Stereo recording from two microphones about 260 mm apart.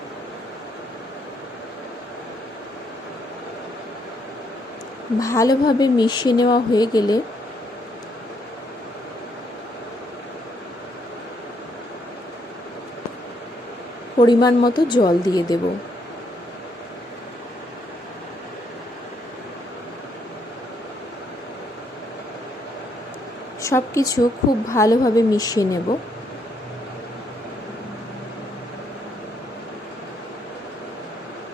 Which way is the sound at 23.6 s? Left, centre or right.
Centre.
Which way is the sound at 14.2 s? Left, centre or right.
Centre.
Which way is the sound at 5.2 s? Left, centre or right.
Centre.